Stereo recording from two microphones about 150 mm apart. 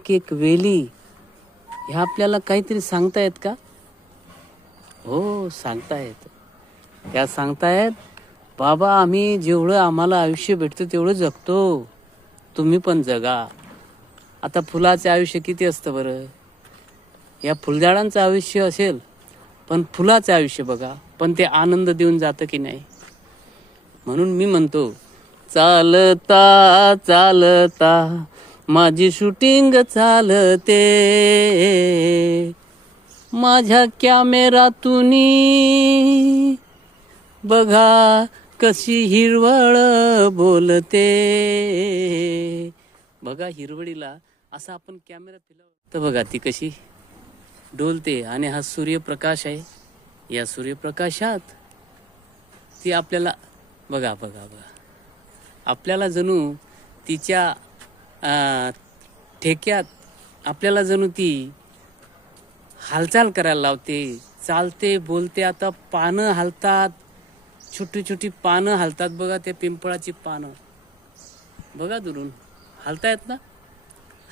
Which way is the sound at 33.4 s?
40° right (ahead or behind).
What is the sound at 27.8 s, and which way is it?
Speech, 10° left (ahead or behind).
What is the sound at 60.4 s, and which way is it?
Speech, 65° right (ahead or behind).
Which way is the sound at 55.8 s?
65° right (ahead or behind).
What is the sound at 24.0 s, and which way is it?
Music, 50° right (ahead or behind).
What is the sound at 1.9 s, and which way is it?
Speech, 30° right (ahead or behind).